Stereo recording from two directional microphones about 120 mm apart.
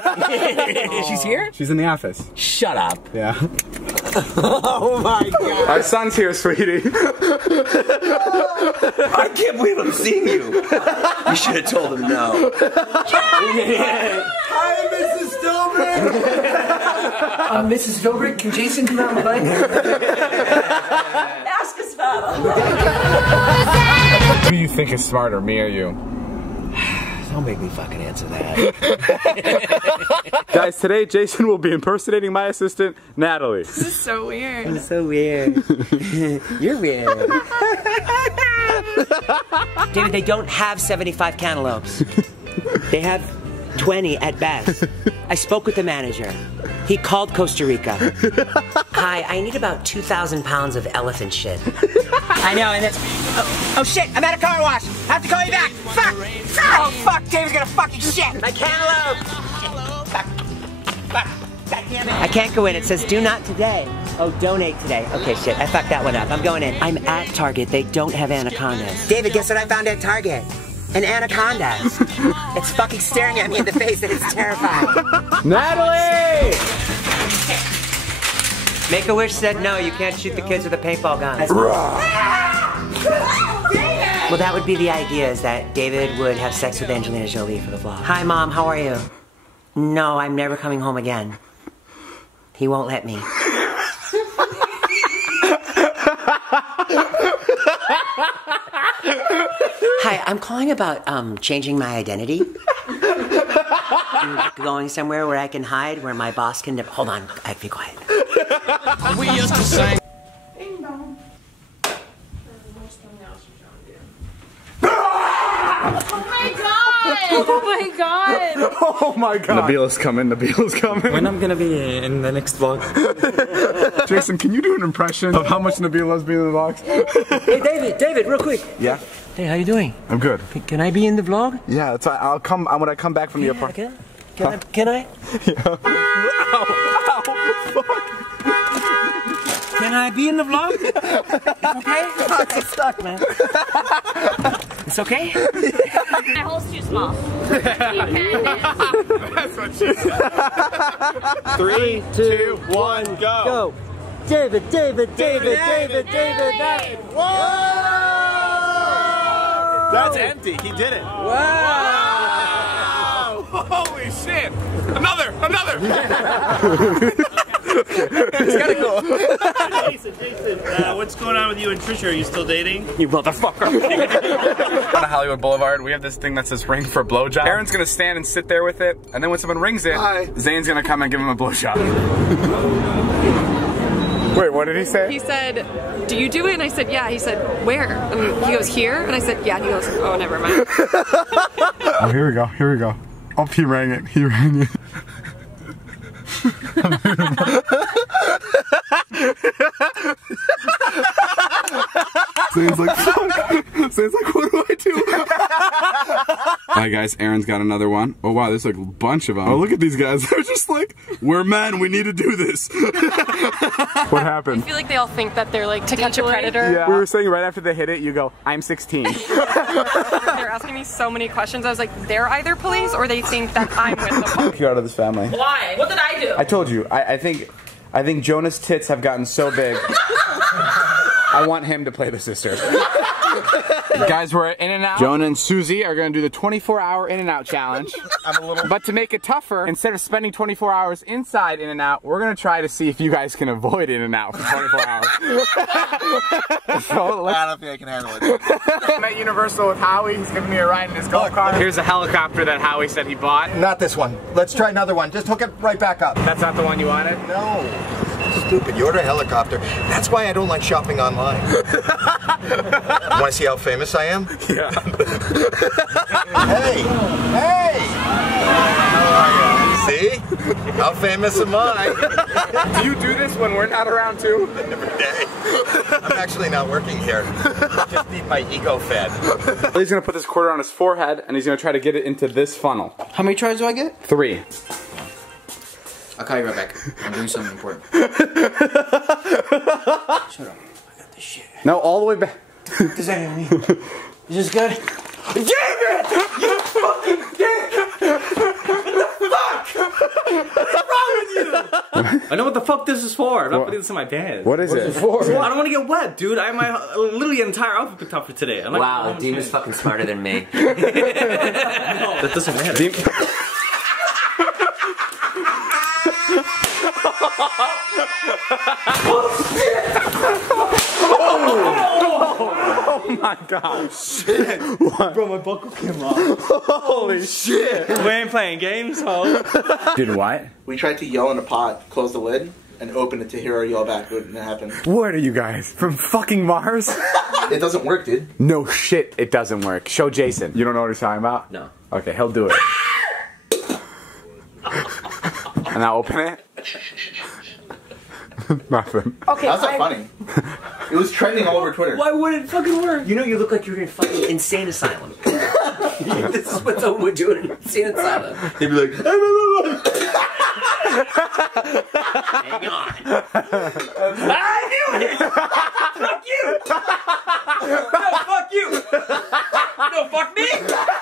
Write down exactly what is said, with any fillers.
She's here? She's in the office. Shut up. Yeah. Oh my god. Our son's here, sweetie. I can't believe I'm seeing you. You should have told him no. Hi, Missus Dobrik. um, Missus Dobrik, can Jason come out and play? Ask his father. Who do you think is smarter, me or you? Don't make me fucking answer that. Guys, today Jason will be impersonating my assistant, Natalie. This is so weird. It's so weird. You're weird. David, they don't have seventy-five cantaloupes. They have twenty at best. I spoke with the manager. He called Costa Rica. Hi, I need about two thousand pounds of elephant shit. I know, and that's... Oh, oh shit, I'm at a car wash. I have to call you back. Fuck! Fuck! Oh fuck, David's gonna fucking shit. My cantaloupe! Fuck. Fuck. God damn it. I can't go in, it says do not today. Oh, donate today. Okay, shit, I fucked that one up. I'm going in. I'm at Target, they don't have anacondas. David, guess what I found at Target? An anaconda. It's fucking staring at me in the face and it's terrifying. Natalie! Make-A-Wish said no, you can't shoot the kids with a paintball gun. Well, that would be the idea, is that David would have sex with Angelina Jolie for the vlog. Hi, Mom, how are you? No, I'm never coming home again. He won't let me. Hi, I'm calling about um, changing my identity. Going somewhere where I can hide, where my boss can... Hold on, I have to be quiet. We used to sing. Ding dong. Oh my god! Oh my god! Oh my god! Nabil's coming, Nabil's coming. When I'm gonna be in the next vlog. Jason, can you do an impression of how much Nabil loves being in the vlogs? Hey David, David, real quick. Yeah? Hey, how you doing? I'm good. Can I be in the vlog? Yeah, it's, I'll come when I come back from yeah, the apartment. Can, can, huh? I, can I? Yeah. Ow, ow, fuck. Can I be in the vlog? Okay? Fuck, it's stuck, man. It's okay? My hole's too small. That's what she said. Three, two, one, go. Go. David, David, David, David, David, David. Whoa! That's empty. He did it. Wow! Wow. Holy shit! Another! Another! It's gotta go. Jason, Jason, uh, what's going on with you and Trisha? Are you still dating? You motherfucker. On Hollywood Boulevard, we have this thing that says ring for blowjob. Aaron's gonna stand and sit there with it, and then when someone rings it, Hi. Zane's gonna come and give him a blowjob. Wait, what did he say? He said, do you do it? And I said, yeah. He said, where? And he goes, here? And I said, yeah. And he goes, oh, never mind. Oh, here we go, here we go. Oh, he rang it, he rang it. Zane's like, fuck. Zane's like, what do I do? Alright guys, Aaron's got another one. Oh wow, there's like a bunch of them. Oh, look at these guys. They're just like, we're men, we need to do this. What happened? I feel like they all think that they're like to catch a predator. Yeah. We were saying right after they hit it, you go, I'm sixteen. They're asking me so many questions. I was like, they're either police or they think that I'm with them. You're out of this family. Why? What did I do? I told you. I, I think, I think Jonah's tits have gotten so big. I want him to play the sister. Guys, we're at In-N-Out. Jonah and Susie are gonna do the twenty-four hour In-N-Out challenge. I'm a little... But to make it tougher, instead of spending twenty-four hours inside In-N-Out, we're gonna try to see if you guys can avoid In-N-Out for twenty-four hours. So let's... I don't think I can handle it. I'm at Universal with Howie. He's giving me a ride in his golf cart. Here's a helicopter that Howie said he bought. Not this one. Let's try another one. Just hook it right back up. That's not the one you wanted? No. Stupid. You order a helicopter. That's why I don't like shopping online. Want to see how famous I am? Yeah. Hey! Hey! See? How famous am I? Do you do this when we're not around too? Every day. I'm actually not working here. I just need my ego fed. He's gonna put this quarter on his forehead and he's gonna try to get it into this funnel. How many tries do I get? Three. I'll call you right back. I'm doing something important. Shut up. I got this shit. No, all the way back. Does that mean? Is this good? Damn it! You fucking damn! What the fuck? What's wrong with you? I know what the fuck this is for. I'm not what? putting this in my pants. What is, what is it? it for? Well, I don't want to get wet, dude. I have my literally entire outfit picked up for today. I'm like, wow, oh, Demon's fucking smarter than me. No, that doesn't matter. Dem Oh, oh my god. Shit. What? Bro, my buckle came off. Holy shit. We ain't playing games, ho. Dude, what? We tried to yell in a pot, close the lid, and open it to hear our yell back. It didn't happen. What are you guys? From fucking Mars? It doesn't work, dude. No shit, it doesn't work. Show Jason. You don't know what he's talking about? No. Okay, he'll do it. And now open it. Nothing. Okay, that's not funny. It was trending all over Twitter. Why would it fucking work? You know, you look like you're in a fucking insane asylum. This is what someone would do in an insane asylum. They'd be like, hang on. I knew it! Fuck you! No, fuck you! No, fuck me!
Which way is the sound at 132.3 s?
10° left (ahead or behind).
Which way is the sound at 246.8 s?
15° right (ahead or behind).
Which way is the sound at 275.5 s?
40° left (ahead or behind).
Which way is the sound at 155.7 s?
40° left (ahead or behind).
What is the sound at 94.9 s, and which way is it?
Snicker, centre (ahead or behind).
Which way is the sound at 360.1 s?
35° left (ahead or behind).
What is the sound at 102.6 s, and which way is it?
Snicker, 20° left (ahead or behind).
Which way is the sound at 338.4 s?
15° right (ahead or behind).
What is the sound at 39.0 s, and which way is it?
Music, 35° left (ahead or behind).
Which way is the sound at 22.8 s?
Centre (ahead or behind).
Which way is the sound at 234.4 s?
50° left (ahead or behind).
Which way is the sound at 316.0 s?
40° left (ahead or behind).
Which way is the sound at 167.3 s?
Centre (ahead or behind).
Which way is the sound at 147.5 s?
10° right (ahead or behind).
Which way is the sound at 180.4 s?
15° left (ahead or behind).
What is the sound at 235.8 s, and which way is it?
Speech, 40° right (ahead or behind).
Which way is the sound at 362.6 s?
5° right (ahead or behind).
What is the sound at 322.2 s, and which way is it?
Chuckle, 20° left (ahead or behind).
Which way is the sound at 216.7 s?
35° left (ahead or behind).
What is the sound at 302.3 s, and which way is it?
A man's voice, 10° right (ahead or behind).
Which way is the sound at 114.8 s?
Centre (ahead or behind).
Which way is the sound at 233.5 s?
45° left (ahead or behind).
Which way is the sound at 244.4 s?
15° right (ahead or behind).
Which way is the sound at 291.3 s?
10° right (ahead or behind).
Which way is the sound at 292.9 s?
Centre (ahead or behind).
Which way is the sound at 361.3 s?
30° left (ahead or behind).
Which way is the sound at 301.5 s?
45° left (ahead or behind).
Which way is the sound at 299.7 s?
45° left (ahead or behind).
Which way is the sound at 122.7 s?
25° left (ahead or behind).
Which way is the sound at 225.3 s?
Centre (ahead or behind).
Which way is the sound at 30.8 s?
Centre (ahead or behind).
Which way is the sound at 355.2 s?
35° left (ahead or behind).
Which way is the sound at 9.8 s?
5° left (ahead or behind).